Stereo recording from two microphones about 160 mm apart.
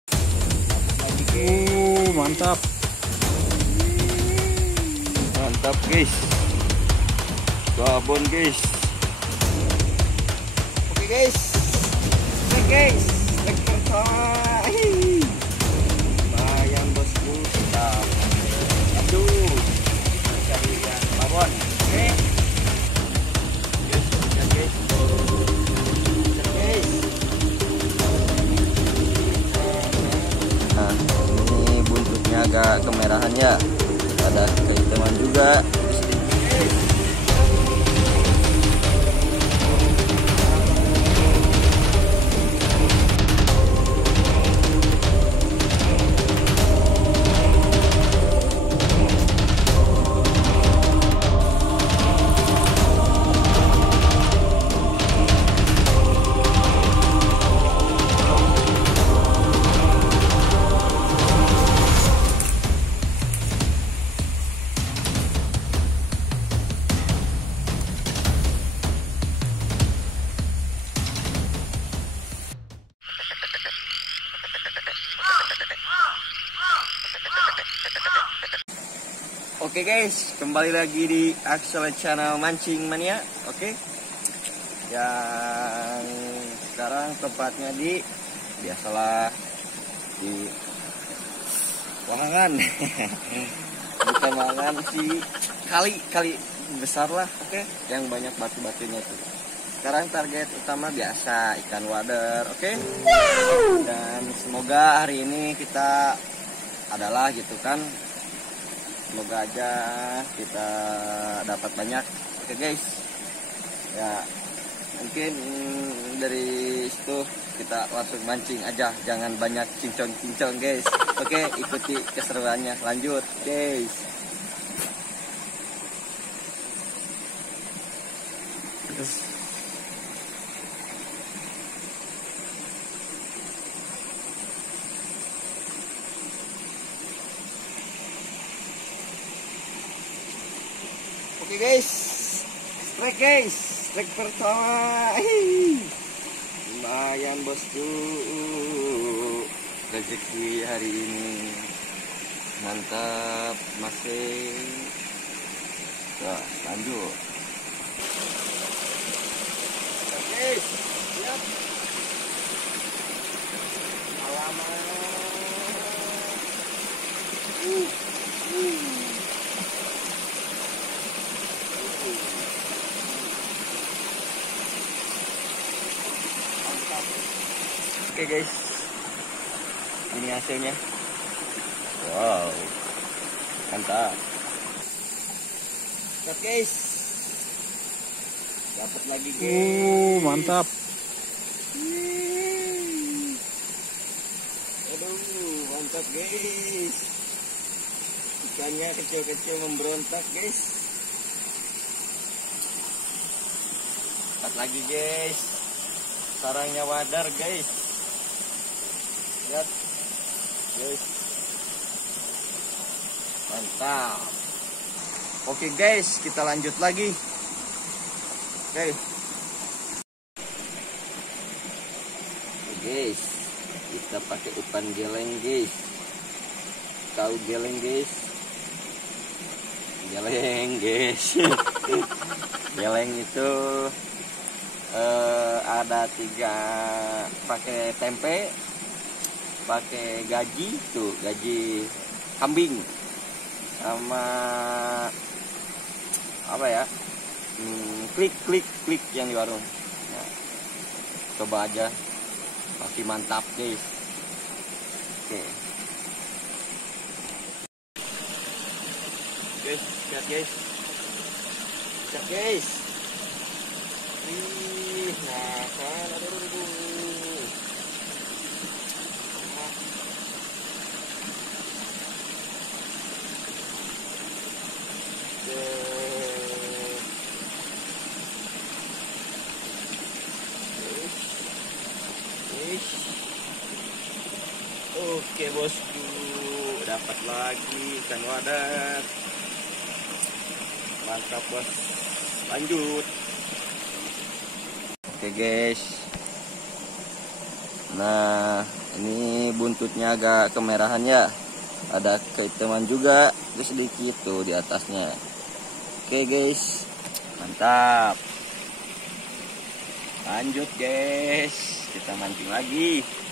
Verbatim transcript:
Uh, mantap. Mantap guys. Babon guys. Oke guys. Oke guys. Bayang bosku kita. Aduh. Cari ikan babon. Oke. Guys, guys. Guys. Nah, ini buntutnya agak kemerahan ya. Ada kehitaman juga. Oke guys, kembali lagi di Axel Channel Mancing Mania. Oke, yang sekarang tempatnya di biasalah di Wahangan. Bukan Wahangan sih, kali kali besar lah. Oke, yang banyak batu-batunya tuh. Sekarang target utama biasa ikan wader. Oke, dan semoga hari ini kita adalah gitu kan. Semoga aja kita dapat banyak. Oke guys, ya mungkin dari situ kita langsung mancing aja, jangan banyak cincong-cincong guys. Oke, ikuti keseruannya. Lanjut guys. Terus oke guys, strike guys, strike pertama. Lumayan bosku, rezeki hari ini mantap, masih. Nah, lanjut. Guys, lihat. Alamak. Uh, uh. Oke guys, ini hasilnya. Wow, mantap. Lihat guys, dapat lagi guys. Uh, mantap. Aduh, mantap guys. Ikannya kecil-kecil memberontak guys. Dapat lagi guys. Sarangnya wadar guys. Lihat guys, mantap. Oke guys, kita lanjut lagi. Oke guys, kita pakai umpan geleng guys. Tahu geleng guys? Geleng guys. Geleng itu uh, ada tiga, pakai tempe, pakai gaji tuh, gaji kambing, sama apa ya, hmm, klik klik klik yang di warung. Nah, coba aja, pasti mantap guys. Oke guys, lihat guys, lihat guys. Ih, nah kan, aduh, aduh, aduh. Oke bosku, dapat lagi ikan wadah. Mantap bos, lanjut. Oke guys, nah ini buntutnya agak kemerahan ya, ada kehitaman juga, terus sedikit tuh di atasnya. Oke guys, mantap. Lanjut guys, kita mancing lagi.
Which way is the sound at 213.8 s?
10° left (ahead or behind).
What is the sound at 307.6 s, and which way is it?
Speech, 10° right (ahead or behind).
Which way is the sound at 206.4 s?
10° left (ahead or behind).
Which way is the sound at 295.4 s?
25° right (ahead or behind).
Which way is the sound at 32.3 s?
30° right (ahead or behind).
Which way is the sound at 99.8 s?
Centre (ahead or behind).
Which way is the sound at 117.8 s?
Centre (ahead or behind).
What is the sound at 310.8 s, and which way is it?
Speech, 10° right (ahead or behind).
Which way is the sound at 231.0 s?
Centre (ahead or behind).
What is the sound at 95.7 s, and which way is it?
Speech, 5° right (ahead or behind).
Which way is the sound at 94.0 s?
Centre (ahead or behind).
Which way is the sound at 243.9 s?
5° right (ahead or behind).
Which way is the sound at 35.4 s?
30° right (ahead or behind).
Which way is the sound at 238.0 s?
Centre (ahead or behind).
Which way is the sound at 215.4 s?
10° right (ahead or behind).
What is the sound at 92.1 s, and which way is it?
Speech, 60° right (ahead or behind).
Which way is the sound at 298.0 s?
30° right (ahead or behind).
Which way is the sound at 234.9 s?
Centre (ahead or behind).